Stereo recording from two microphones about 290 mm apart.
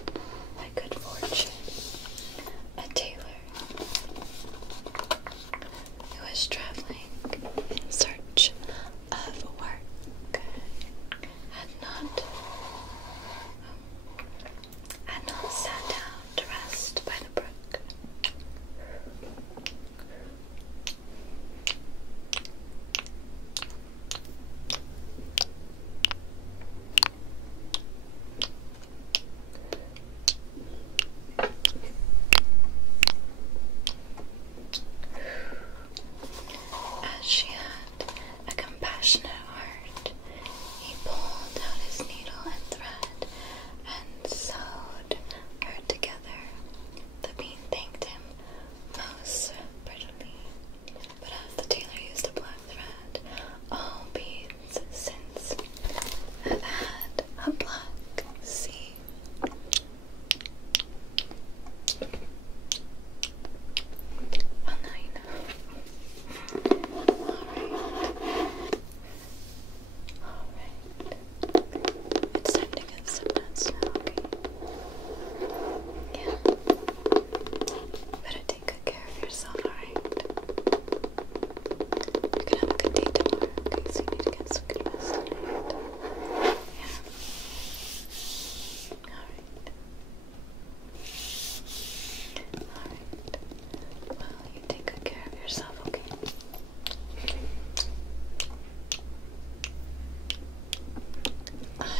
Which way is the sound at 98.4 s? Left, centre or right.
Centre.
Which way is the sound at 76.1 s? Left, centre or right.
Centre.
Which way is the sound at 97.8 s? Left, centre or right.
Centre.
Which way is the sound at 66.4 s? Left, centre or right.
Centre.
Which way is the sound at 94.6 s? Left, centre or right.
Centre.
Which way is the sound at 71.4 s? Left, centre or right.
Centre.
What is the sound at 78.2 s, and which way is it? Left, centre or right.
Whispering, centre.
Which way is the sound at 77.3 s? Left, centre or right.
Centre.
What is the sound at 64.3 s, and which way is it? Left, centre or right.
Chewing, centre.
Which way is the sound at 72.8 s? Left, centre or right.
Centre.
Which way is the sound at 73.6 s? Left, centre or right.
Centre.